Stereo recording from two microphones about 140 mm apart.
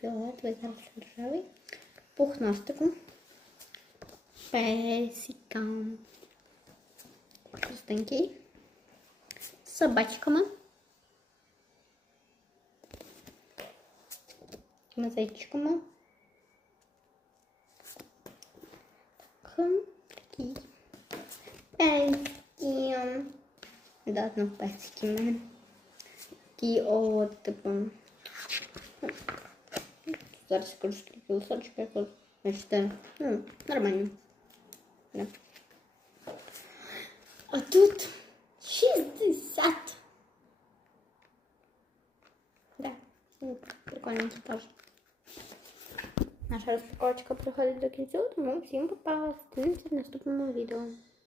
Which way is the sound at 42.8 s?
35° right (ahead or behind).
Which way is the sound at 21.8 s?
25° right (ahead or behind).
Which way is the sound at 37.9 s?
30° right (ahead or behind).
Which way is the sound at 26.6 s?
25° right (ahead or behind).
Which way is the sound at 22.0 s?
15° right (ahead or behind).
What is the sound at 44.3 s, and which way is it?
Speech, 30° right (ahead or behind).